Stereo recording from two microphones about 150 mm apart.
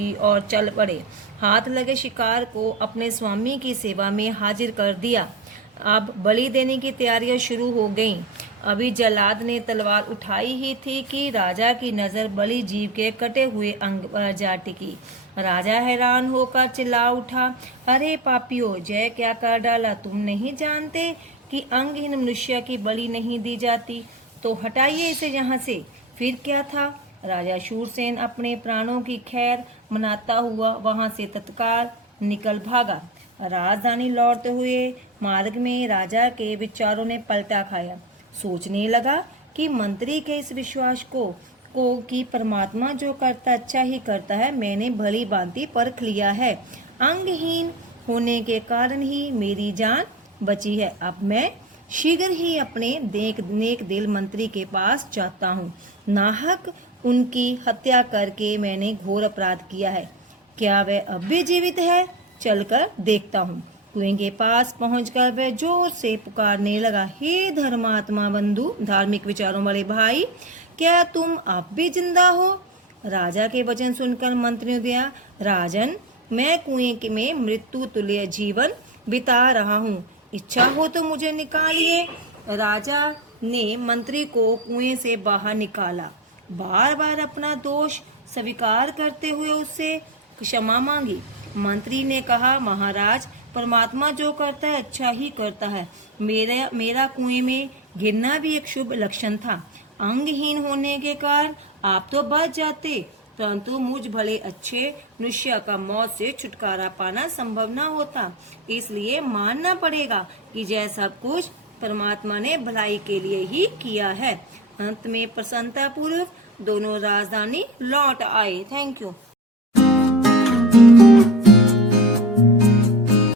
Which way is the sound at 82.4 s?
15° right (ahead or behind).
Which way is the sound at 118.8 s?
20° right (ahead or behind).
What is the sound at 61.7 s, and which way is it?
Speech, 50° right (ahead or behind).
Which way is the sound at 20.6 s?
50° right (ahead or behind).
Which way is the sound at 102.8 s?
45° right (ahead or behind).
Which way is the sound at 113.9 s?
55° right (ahead or behind).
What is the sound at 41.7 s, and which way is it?
A woman's voice, 60° right (ahead or behind).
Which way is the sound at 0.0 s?
65° right (ahead or behind).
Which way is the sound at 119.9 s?
Centre (ahead or behind).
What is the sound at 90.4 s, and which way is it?
A woman's voice, 65° right (ahead or behind).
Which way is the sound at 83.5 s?
45° right (ahead or behind).